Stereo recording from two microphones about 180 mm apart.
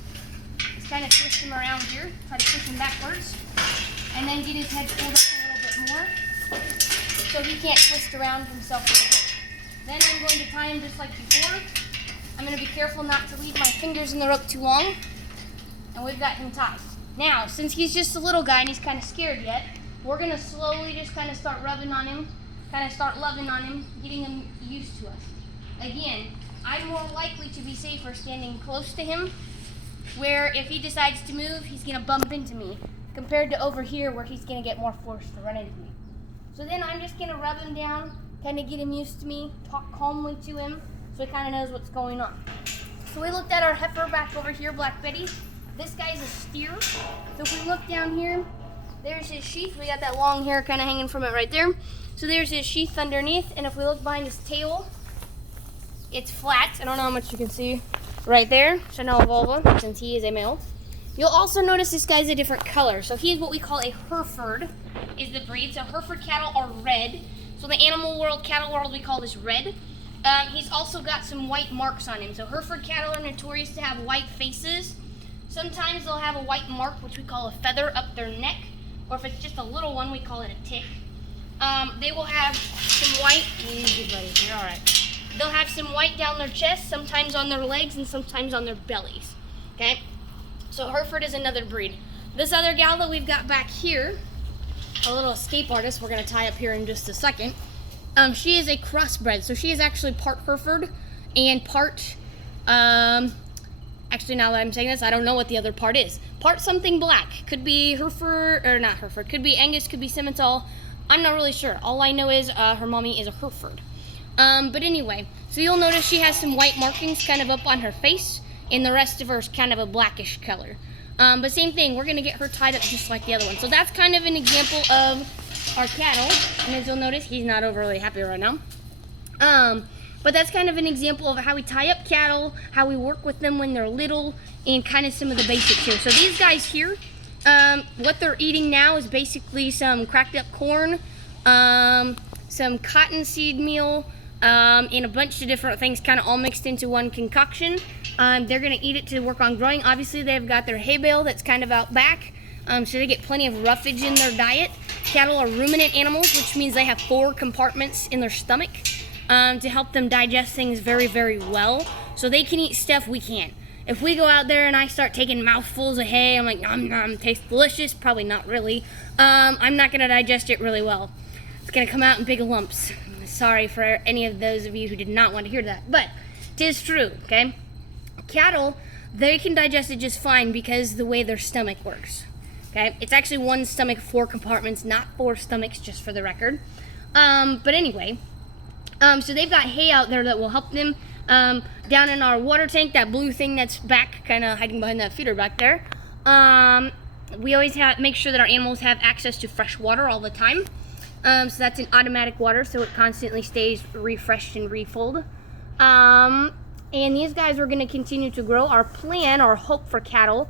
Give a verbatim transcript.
Just kind of twist him around here. Try to push him backwards. And then get his head pulled up a little bit more so he can't twist around himself a little bit. Then I'm going to tie him just like before. I'm going to be careful not to leave my fingers in the rope too long. And we've got him tied. Now, since he's just a little guy and he's kind of scared yet, we're going to slowly just kind of start rubbing on him, kind of start loving on him, getting him used to us. Again, I'm more likely to be safer standing close to him, where if he decides to move, he's going to bump into me, compared to over here where he's going to get more force to run into me. So then I'm just going to rub him down, kind of get him used to me, talk calmly to him, so he kind of knows what's going on. So we looked at our heifer back over here, Black Betty. This guy's a steer. So if we look down here, there's his sheath. We got that long hair kind of hanging from it right there. So there's his sheath underneath, and if we look behind his tail, it's flat. I don't know how much you can see right there. Chanel vulva, since he is a male. You'll also notice this guy's a different color. So he's what we call a Hereford, is the breed. So Hereford cattle are red. So in the animal world, cattle world, we call this red. Um, he's also got some white marks on him. So Hereford cattle are notorious to have white faces. Sometimes they'll have a white mark, which we call a feather, up their neck. Or if it's just a little one, we call it a tick. Um, they will have some white, easy buddy, you're all right. They'll have some white down their chest, sometimes on their legs, and sometimes on their bellies, okay? So Hereford is another breed. This other gal that we've got back here, a little escape artist we're gonna tie up here in just a second, um, she is a crossbred. So she is actually part Hereford and part, um, actually now that I'm saying this, I don't know what the other part is. Part something black. Could be Hereford, or not Hereford, could be Angus, could be Simmental. I'm not really sure. All I know is uh, her mommy is a Hereford. Um, but anyway, so you'll notice she has some white markings kind of up on her face, and the rest of her is kind of a blackish color. Um, but same thing, we're going to get her tied up just like the other one. So that's kind of an example of our cattle. And as you'll notice, he's not overly happy right now. Um, but that's kind of an example of how we tie up cattle, how we work with them when they're little, and kind of some of the basics here. So these guys here, um, what they're eating now is basically some cracked up corn, um, some cottonseed meal, um, and a bunch of different things kind of all mixed into one concoction. Um, they're going to eat it to work on growing. Obviously, they've got their hay bale that's kind of out back, um, so they get plenty of roughage in their diet. Cattle are ruminant animals, which means they have four compartments in their stomach um, to help them digest things very, very well. So they can eat stuff we can't. If we go out there and I start taking mouthfuls of hay, I'm like, nom nom, tastes delicious. Probably not really. Um, I'm not going to digest it really well. It's going to come out in big lumps. Sorry for any of those of you who did not want to hear that, but it is true, okay? Cattle, they can digest it just fine because of the way their stomach works, okay? It's actually one stomach, four compartments, not four stomachs, just for the record. Um, but anyway, um, so they've got hay out there that will help them. Um, down in our water tank, that blue thing that's back, kind of hiding behind that feeder back there, um, we always have make sure that our animals have access to fresh water all the time. Um, so that's an automatic water, so it constantly stays refreshed and refilled. Um, and these guys are going to continue to grow. Our plan, our hope for cattle,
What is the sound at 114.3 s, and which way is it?
Speech, 60° right (ahead or behind).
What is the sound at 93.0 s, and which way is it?
A woman's voice, 35° right (ahead or behind).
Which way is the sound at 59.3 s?
35° left (ahead or behind).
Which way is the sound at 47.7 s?
20° left (ahead or behind).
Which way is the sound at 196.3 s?
30° right (ahead or behind).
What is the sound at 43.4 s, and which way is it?
A woman's voice, 20° left (ahead or behind).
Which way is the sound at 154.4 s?
35° right (ahead or behind).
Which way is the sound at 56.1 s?
5° right (ahead or behind).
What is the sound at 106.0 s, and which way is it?
A woman's voice, 25° right (ahead or behind).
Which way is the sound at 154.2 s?
55° right (ahead or behind).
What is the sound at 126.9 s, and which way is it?
A woman's voice, 60° right (ahead or behind).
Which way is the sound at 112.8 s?
40° right (ahead or behind).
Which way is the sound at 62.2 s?
45° right (ahead or behind).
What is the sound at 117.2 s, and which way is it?
A woman's voice, 55° right (ahead or behind).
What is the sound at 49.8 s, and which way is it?
A woman's voice, 5° right (ahead or behind).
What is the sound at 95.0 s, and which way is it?
A woman's voice, 35° right (ahead or behind).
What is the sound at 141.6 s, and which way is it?
Female singing, 70° right (ahead or behind).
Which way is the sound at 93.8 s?
60° right (ahead or behind).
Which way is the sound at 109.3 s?
60° right (ahead or behind).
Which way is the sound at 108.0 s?
45° right (ahead or behind).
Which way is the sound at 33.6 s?
25° left (ahead or behind).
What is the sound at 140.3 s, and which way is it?
Speech, 50° right (ahead or behind).